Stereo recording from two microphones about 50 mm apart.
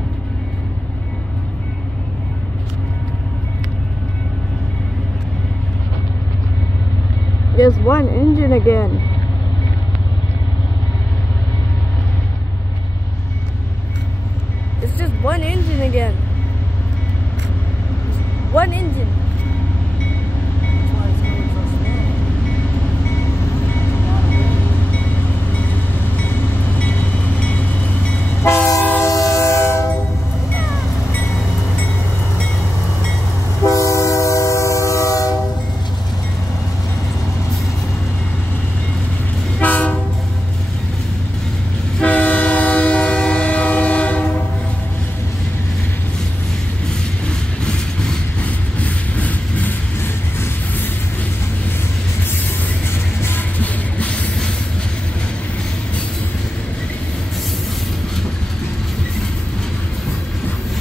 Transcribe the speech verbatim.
There's one engine again. It's just one engine again. Just one engine. That's why it's going so slow.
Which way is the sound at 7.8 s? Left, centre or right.
Left.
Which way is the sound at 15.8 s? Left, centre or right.
Left.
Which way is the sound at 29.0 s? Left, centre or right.
Left.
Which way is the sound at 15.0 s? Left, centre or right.
Left.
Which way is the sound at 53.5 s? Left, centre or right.
Left.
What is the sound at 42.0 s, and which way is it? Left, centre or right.
Train, left.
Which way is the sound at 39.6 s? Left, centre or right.
Left.